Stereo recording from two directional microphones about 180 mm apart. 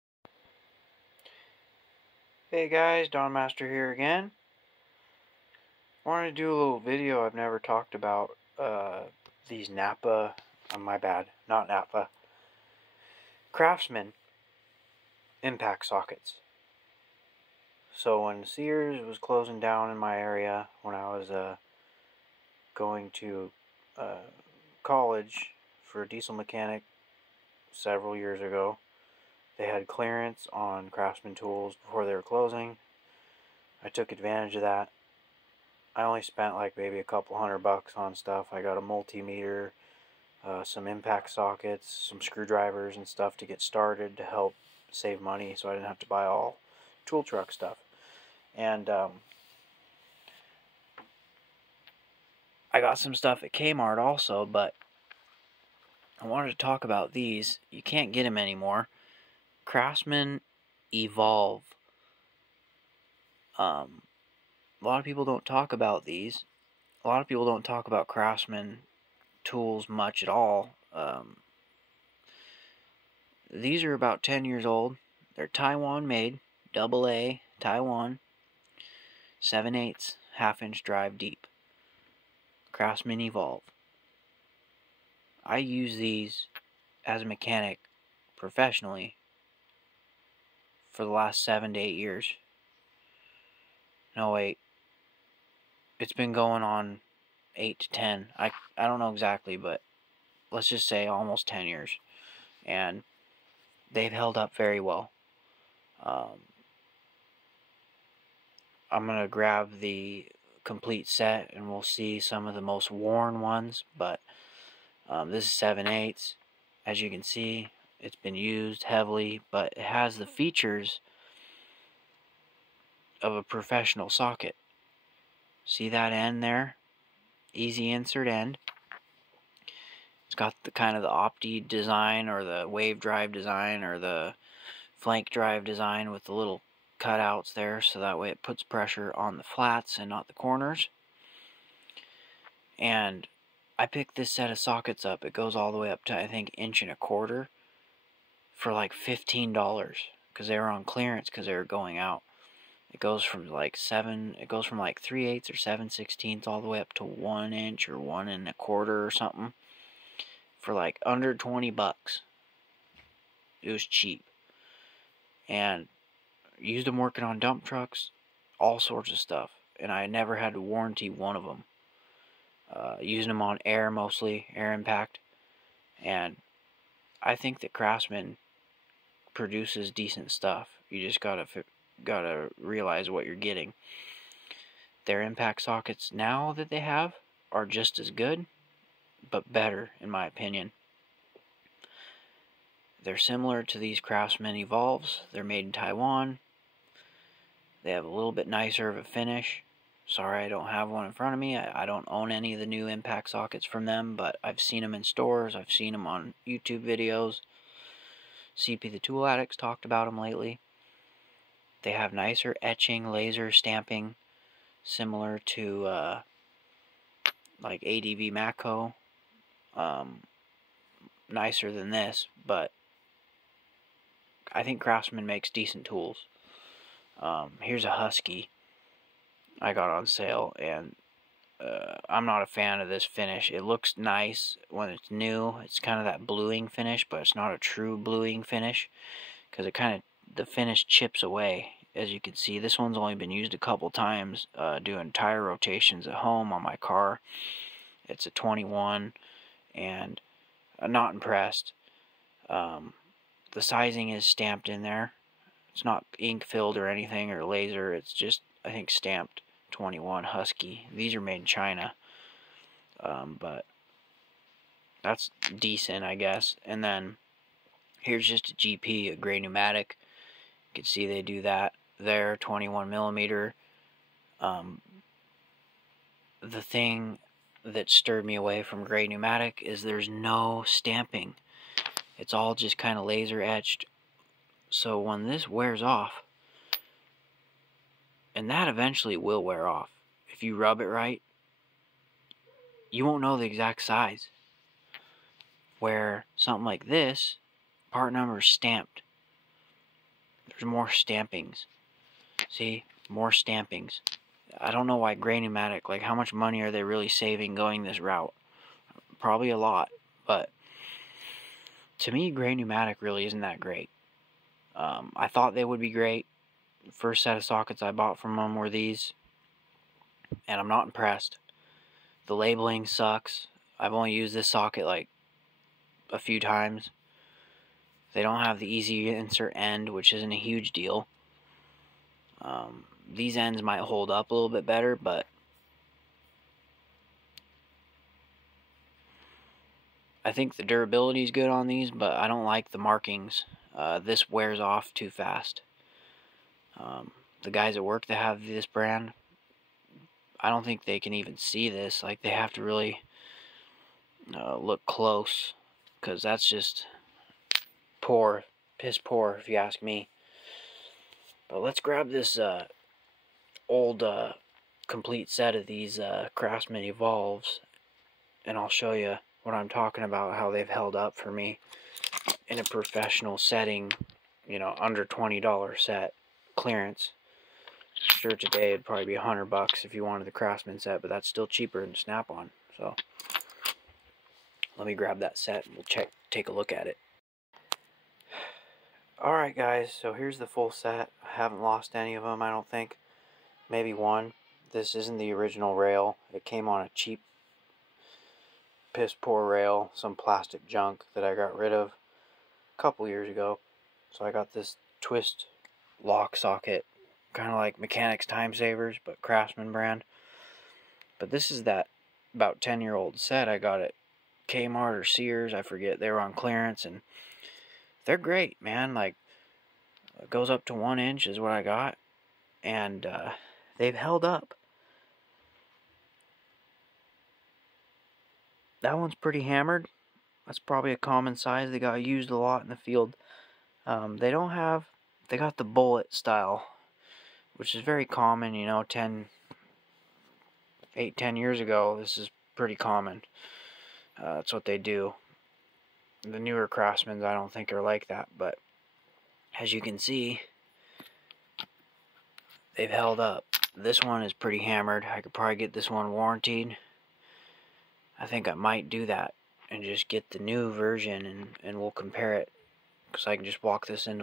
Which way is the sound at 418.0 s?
10° right (ahead or behind).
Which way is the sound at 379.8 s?
15° right (ahead or behind).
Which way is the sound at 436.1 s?
Centre (ahead or behind).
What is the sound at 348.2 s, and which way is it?
Speech, 5° right (ahead or behind).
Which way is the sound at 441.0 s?
5° right (ahead or behind).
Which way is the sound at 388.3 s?
10° right (ahead or behind).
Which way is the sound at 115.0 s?
10° right (ahead or behind).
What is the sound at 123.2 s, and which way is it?
Speech, 10° right (ahead or behind).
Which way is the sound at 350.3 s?
5° right (ahead or behind).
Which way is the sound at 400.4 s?
30° right (ahead or behind).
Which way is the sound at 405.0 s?
10° right (ahead or behind).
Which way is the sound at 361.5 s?
10° right (ahead or behind).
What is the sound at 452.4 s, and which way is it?
Speech, 5° right (ahead or behind).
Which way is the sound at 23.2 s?
10° right (ahead or behind).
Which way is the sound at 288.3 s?
5° right (ahead or behind).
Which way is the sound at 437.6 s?
5° right (ahead or behind).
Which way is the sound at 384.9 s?
10° right (ahead or behind).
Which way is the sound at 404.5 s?
30° right (ahead or behind).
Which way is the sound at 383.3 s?
30° right (ahead or behind).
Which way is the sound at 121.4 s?
10° right (ahead or behind).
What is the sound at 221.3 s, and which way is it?
Speech, 10° right (ahead or behind).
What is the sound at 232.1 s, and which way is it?
Speech, 5° right (ahead or behind).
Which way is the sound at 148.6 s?
10° right (ahead or behind).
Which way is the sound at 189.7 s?
5° left (ahead or behind).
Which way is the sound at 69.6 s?
15° right (ahead or behind).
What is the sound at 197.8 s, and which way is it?
Speech, 5° right (ahead or behind).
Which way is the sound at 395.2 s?
Centre (ahead or behind).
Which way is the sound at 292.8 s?
5° right (ahead or behind).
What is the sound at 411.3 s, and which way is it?
Speech, 10° right (ahead or behind).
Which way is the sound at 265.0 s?
10° right (ahead or behind).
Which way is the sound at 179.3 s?
10° right (ahead or behind).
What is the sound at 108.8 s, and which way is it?
Speech, 5° right (ahead or behind).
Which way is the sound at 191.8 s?
5° right (ahead or behind).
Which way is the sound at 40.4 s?
15° right (ahead or behind).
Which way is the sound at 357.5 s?
5° right (ahead or behind).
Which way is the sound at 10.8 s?
10° right (ahead or behind).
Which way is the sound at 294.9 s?
10° right (ahead or behind).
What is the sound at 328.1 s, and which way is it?
Speech, 5° right (ahead or behind).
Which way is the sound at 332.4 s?
Centre (ahead or behind).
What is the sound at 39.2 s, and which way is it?
Speech, centre (ahead or behind).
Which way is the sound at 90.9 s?
10° right (ahead or behind).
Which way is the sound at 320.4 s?
5° right (ahead or behind).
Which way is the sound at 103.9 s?
15° right (ahead or behind).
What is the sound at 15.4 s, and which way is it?
Speech, 10° right (ahead or behind).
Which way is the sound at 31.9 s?
5° right (ahead or behind).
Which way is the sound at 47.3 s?
10° right (ahead or behind).